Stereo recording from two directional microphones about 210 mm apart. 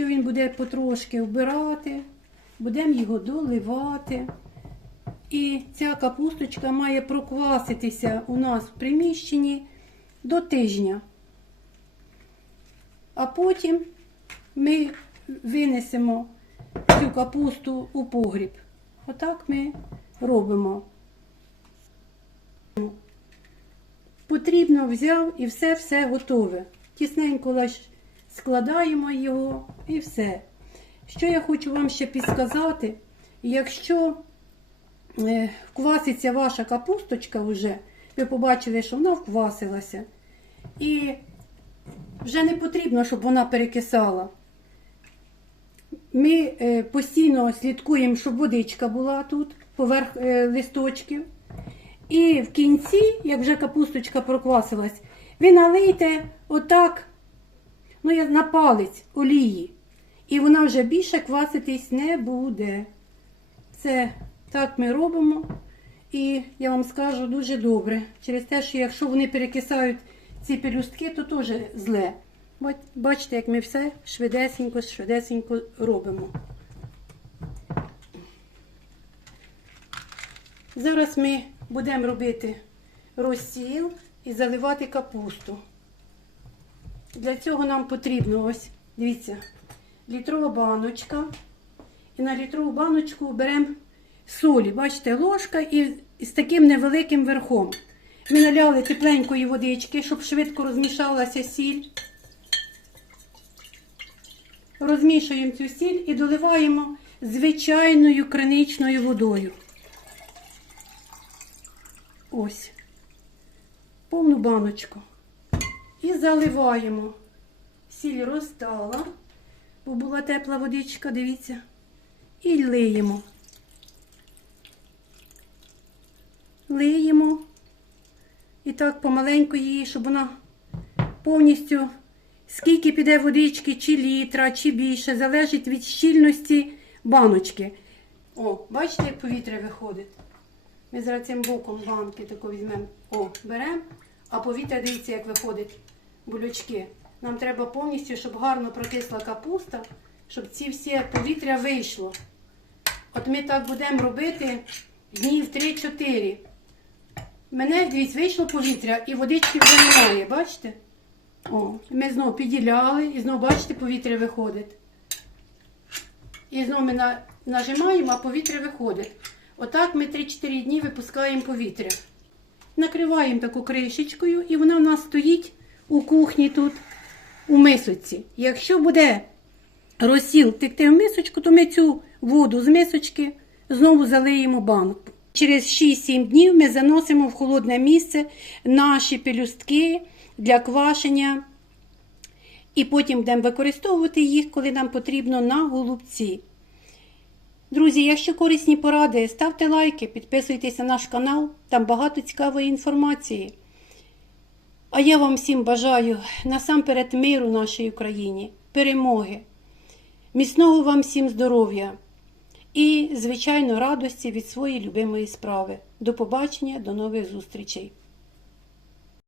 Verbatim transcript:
Він буде потрошки вбирати, будемо його доливати. І ця капусточка має прокваситися у нас в приміщенні до тижня. А потім ми винесемо цю капусту у погріб. Отак ми робимо. Потрібно взяв і все-все готове. Тісненько лише складаємо його і все. Що я хочу вам ще підсказати, якщо вкваситься ваша капусточка вже, ви побачили, що вона вквасилася, і вже не потрібно, щоб вона перекисала. Ми постійно слідкуємо, щоб водичка була тут, поверх листочків. І в кінці, як вже капусточка проквасилась, ви налийте отак, ну, як на палець олії. І вона вже більше кваситись не буде. Це так ми робимо. І я вам скажу, дуже добре. Через те, що якщо вони перекисають ці пелюстки, то теж зле. Бачите, як ми все швидесенько, швидесенько робимо. Зараз ми будемо робити розсіл і заливати капусту. Для цього нам потрібно, ось, дивіться, літрова баночка. І на літрову баночку беремо солі. Бачите, ложка і з таким невеликим верхом. Ми наляли тепленької водички, щоб швидко розмішалася сіль. Розмішуємо цю сіль і доливаємо звичайною криничною водою. Ось. Повну баночку. І заливаємо. Сіль розтала, бо була тепла водичка, дивіться. І лиємо. Лиємо. І так помаленьку її, щоб вона повністю, скільки піде водички, чи літра, чи більше, залежить від щільності баночки. О, бачите, як повітря виходить? Ми зараз цим боком банки тако візьмемо. О, беремо, а повітря, дивіться, як виходить булючки. Нам треба повністю, щоб гарно прокисла капуста, щоб ці всі повітря вийшло. От ми так будемо робити днів три-чотири. Мене, дивіться, вийшло повітря і водички вже немає, бачите? О, ми знову піділяли і знову, бачите, повітря виходить. І знову ми нажимаємо, а повітря виходить. Отак ми три-чотири дні випускаємо повітря. Накриваємо таку кришечкою і вона в нас стоїть у кухні тут, у мисочці. Якщо буде розсіл текти в мисочку, то ми цю воду з мисочки знову залиємо банку. Через шість-сім днів ми заносимо в холодне місце наші пелюстки для квашення. І потім будемо використовувати їх, коли нам потрібно, на голубці. Друзі, якщо корисні поради, ставте лайки, підписуйтесь на наш канал, там багато цікавої інформації. А я вам всім бажаю насамперед миру нашій Україні, перемоги, міцного вам всім здоров'я і, звичайно, радості від своєї любимої справи. До побачення, до нових зустрічей.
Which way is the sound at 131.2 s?
55° left (ahead or behind).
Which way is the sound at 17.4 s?
50° left (ahead or behind).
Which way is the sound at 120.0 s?
60° left (ahead or behind).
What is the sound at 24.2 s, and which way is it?
Speech, 60° left (ahead or behind).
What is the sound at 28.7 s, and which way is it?
Speech, 50° left (ahead or behind).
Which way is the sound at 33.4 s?
50° left (ahead or behind).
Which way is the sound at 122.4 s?
65° left (ahead or behind).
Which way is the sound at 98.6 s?
55° left (ahead or behind).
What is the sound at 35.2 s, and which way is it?
Speech, 45° left (ahead or behind).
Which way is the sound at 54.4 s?
30° left (ahead or behind).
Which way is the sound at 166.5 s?
60° left (ahead or behind).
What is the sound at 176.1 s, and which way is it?
A woman's voice, 55° left (ahead or behind).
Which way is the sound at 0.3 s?
50° left (ahead or behind).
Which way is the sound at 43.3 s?
60° left (ahead or behind).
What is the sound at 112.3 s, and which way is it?
Speech, 50° left (ahead or behind).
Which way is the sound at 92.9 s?
60° left (ahead or behind).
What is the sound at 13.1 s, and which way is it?
Speech, 40° left (ahead or behind).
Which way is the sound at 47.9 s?
25° left (ahead or behind).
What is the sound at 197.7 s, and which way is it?
A woman's voice, 35° left (ahead or behind).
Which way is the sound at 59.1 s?
45° left (ahead or behind).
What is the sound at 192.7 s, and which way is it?
Speech, 40° left (ahead or behind).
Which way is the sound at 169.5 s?
60° left (ahead or behind).